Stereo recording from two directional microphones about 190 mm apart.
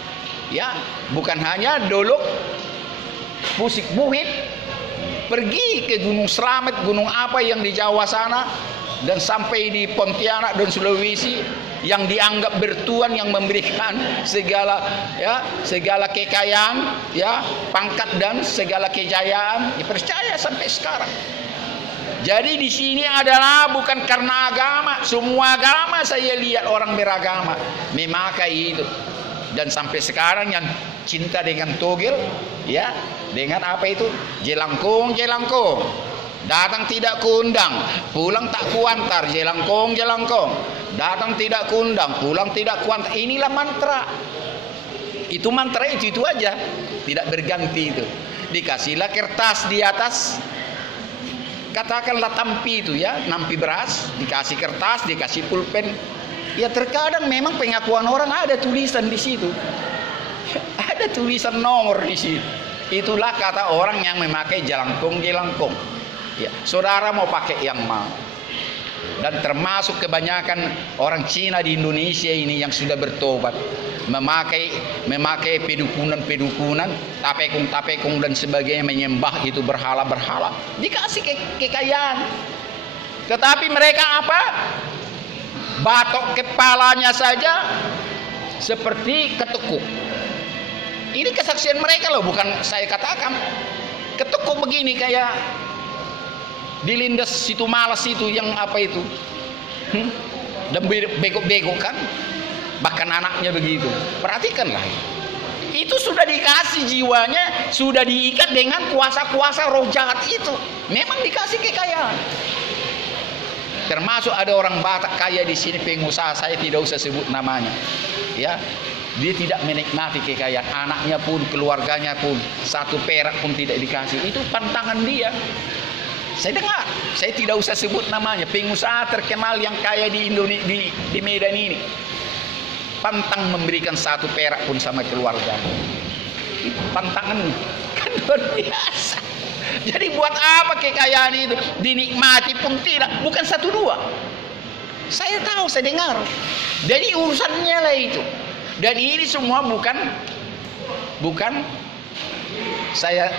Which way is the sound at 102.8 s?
15° left (ahead or behind).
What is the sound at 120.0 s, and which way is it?
A man's voice, 15° left (ahead or behind).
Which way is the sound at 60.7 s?
10° left (ahead or behind).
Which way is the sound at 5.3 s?
15° left (ahead or behind).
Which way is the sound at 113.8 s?
20° left (ahead or behind).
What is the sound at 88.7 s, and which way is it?
A man's voice, 25° left (ahead or behind).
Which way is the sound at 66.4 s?
15° left (ahead or behind).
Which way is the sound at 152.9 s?
20° left (ahead or behind).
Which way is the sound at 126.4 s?
20° left (ahead or behind).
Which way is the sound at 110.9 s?
15° left (ahead or behind).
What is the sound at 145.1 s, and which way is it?
A woman's voice, 20° left (ahead or behind).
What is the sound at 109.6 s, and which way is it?
A man's voice, 20° left (ahead or behind).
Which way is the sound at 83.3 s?
15° left (ahead or behind).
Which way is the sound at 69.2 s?
10° left (ahead or behind).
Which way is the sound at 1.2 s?
20° left (ahead or behind).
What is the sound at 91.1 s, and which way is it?
A man's voice, 25° left (ahead or behind).